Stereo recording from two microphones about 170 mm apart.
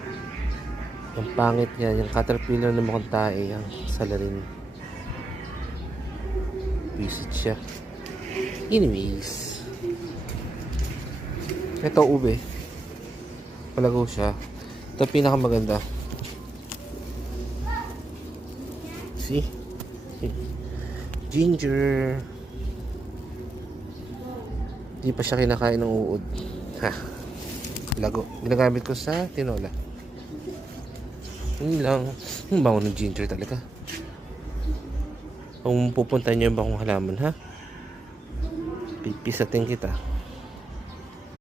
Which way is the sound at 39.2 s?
15° right (ahead or behind).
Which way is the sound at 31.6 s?
5° right (ahead or behind).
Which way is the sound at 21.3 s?
5° right (ahead or behind).